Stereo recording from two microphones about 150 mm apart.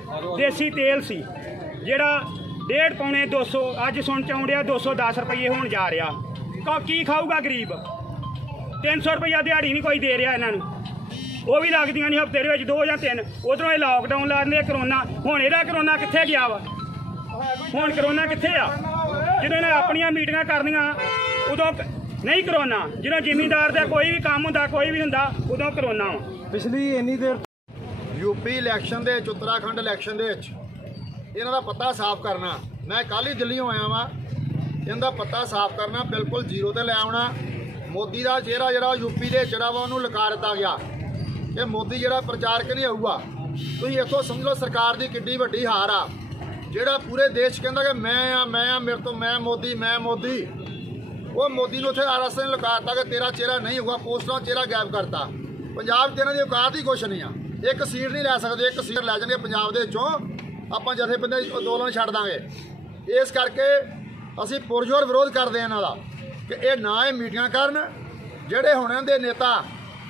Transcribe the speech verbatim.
देसी तेल सी जिहड़ा डेढ़ पौने दो सौ अज सुन चौंडिया दो सौ दस रुपये होने जा रहा। की खाऊगा गरीब? तीन सौ रुपया दिहाड़ी नहीं कोई दे रहा इन्होंने, वो भी लगदियां नहीं हफ्ते दे दो या तीन। उधरों लॉकडाउन ला रहे करोना, हुण इहदा करोना कित्थे गया वा? हुण करोना कित्थे आ? जिन्होंने इन्हें अपनियां मीटिंगां करनियां उदों नहीं करोना, जो जिमीदार का कोई भी काम होंदा कोई भी होंदा उदों करोना। पिछली इन्नी देर यूपी इलैक्शन दे उत्तराखंड इलैक्शन दे इन्हां दा पत्ता साफ करना। मैं कल ही दिल्ली आया वा, इनका पत्ता साफ करना बिल्कुल जीरो ते लै आउणा। मोदी का चेहरा जिहड़ा यूपी दे जिहड़ा वा उहनूं लका दित्ता गया कि मोदी जिहड़ा प्रचार के नहीं आऊगा। तुसीं इत्थों समझ लो सरकार की किड्डी वड्डी हार आ, जिहड़ा पूरे देश कहंदा कि मैं आ मैं आ मेरे तो मैं मोदी मैं मोदी। वो मोदी ने उत्थे आर एस ने लगा दिता कि तेरा चेहरा नहीं होगा, पोस्टर चेहरा गायब करता। पंजाब तेना की औकात ही कुछ नहीं आ, एक सीट नहीं लै सकते, एक सीट लै जाएंगे पंजाब दे विचों आपां जथेबंदी अंदोलन छड्ड दांगे। इस करके असीं पुरजोर विरोध करते हैं इन्हां दा कि ये ना ये मीटिंगां करन। जिहड़े हुण इहदे नेता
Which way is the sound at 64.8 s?
10° right (ahead or behind).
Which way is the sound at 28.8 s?
10° right (ahead or behind).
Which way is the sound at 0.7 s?
5° right (ahead or behind).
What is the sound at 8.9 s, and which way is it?
A man's voice, 5° right (ahead or behind).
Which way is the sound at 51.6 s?
10° right (ahead or behind).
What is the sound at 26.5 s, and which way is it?
A man's voice, 20° left (ahead or behind).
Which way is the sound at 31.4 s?
10° right (ahead or behind).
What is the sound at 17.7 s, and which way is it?
A man's voice, centre (ahead or behind).